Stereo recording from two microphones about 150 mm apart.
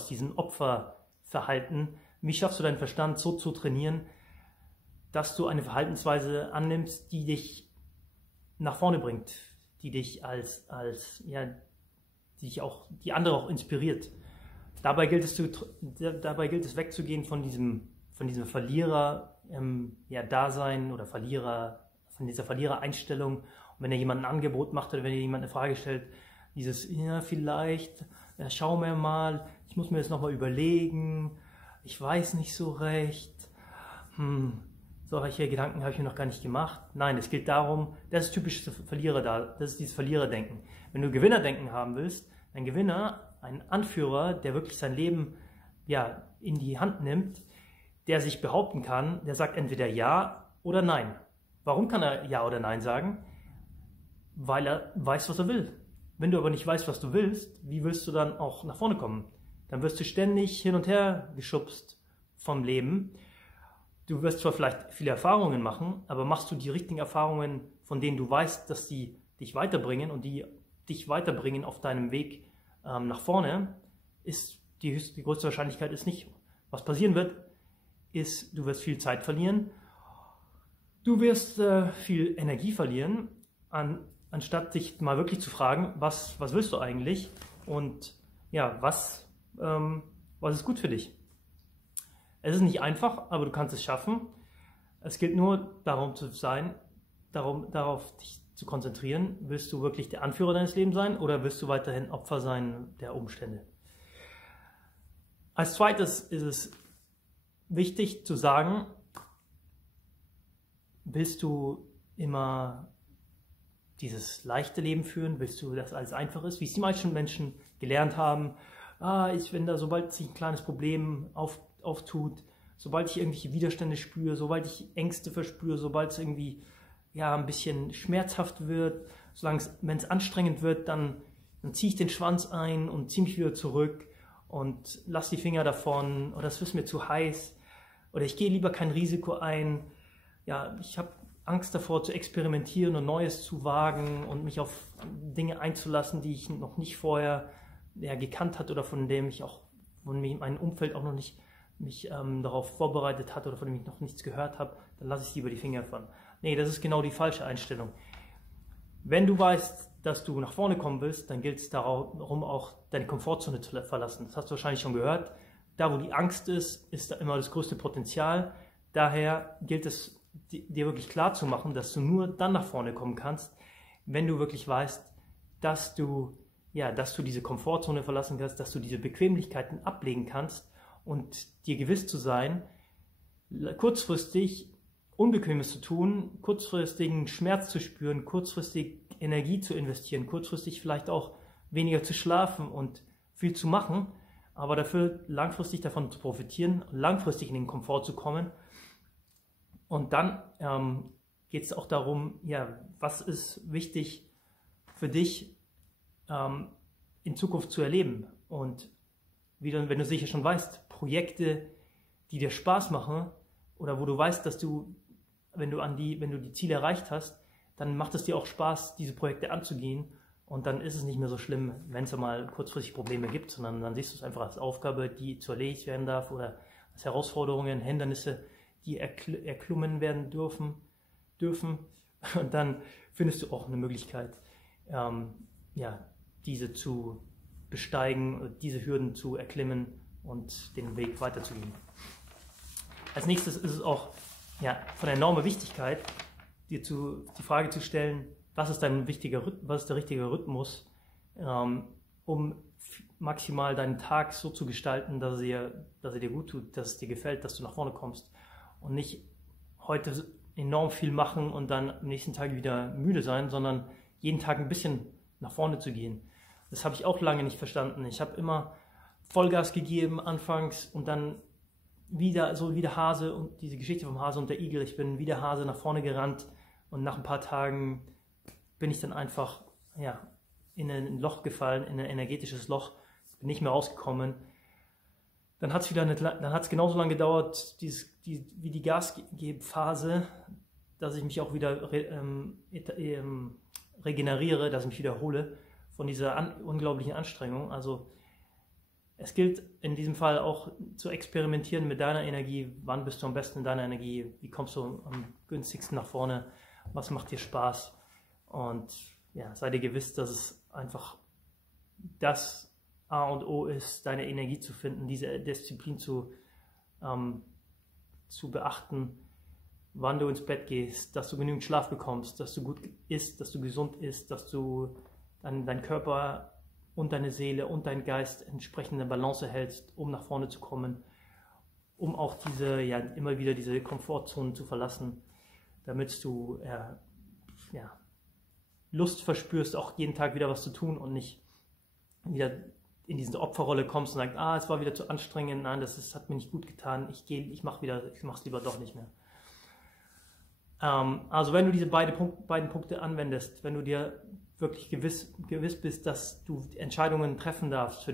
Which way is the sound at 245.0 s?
5° left (ahead or behind).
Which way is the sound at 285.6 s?
5° left (ahead or behind).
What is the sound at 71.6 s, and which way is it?
Speech, 5° left (ahead or behind).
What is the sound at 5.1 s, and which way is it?
Speech, 10° left (ahead or behind).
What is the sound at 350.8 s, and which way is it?
Speech, 5° left (ahead or behind).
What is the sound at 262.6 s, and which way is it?
Speech, 5° left (ahead or behind).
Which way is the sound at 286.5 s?
5° left (ahead or behind).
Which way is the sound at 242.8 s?
5° left (ahead or behind).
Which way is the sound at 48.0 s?
5° left (ahead or behind).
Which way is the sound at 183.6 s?
5° left (ahead or behind).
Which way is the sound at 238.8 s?
10° left (ahead or behind).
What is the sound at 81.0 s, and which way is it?
Speech, 10° left (ahead or behind).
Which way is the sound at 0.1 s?
10° left (ahead or behind).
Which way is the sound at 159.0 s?
10° left (ahead or behind).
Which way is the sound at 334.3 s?
10° left (ahead or behind).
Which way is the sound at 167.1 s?
5° left (ahead or behind).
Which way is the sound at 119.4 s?
10° left (ahead or behind).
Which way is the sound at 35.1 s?
10° left (ahead or behind).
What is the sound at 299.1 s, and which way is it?
Speech, 5° left (ahead or behind).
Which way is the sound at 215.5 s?
5° left (ahead or behind).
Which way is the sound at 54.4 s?
5° left (ahead or behind).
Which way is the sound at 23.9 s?
5° left (ahead or behind).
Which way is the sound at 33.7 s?
10° left (ahead or behind).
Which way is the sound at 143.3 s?
5° left (ahead or behind).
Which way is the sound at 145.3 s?
10° left (ahead or behind).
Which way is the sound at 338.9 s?
5° left (ahead or behind).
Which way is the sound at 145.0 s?
35° left (ahead or behind).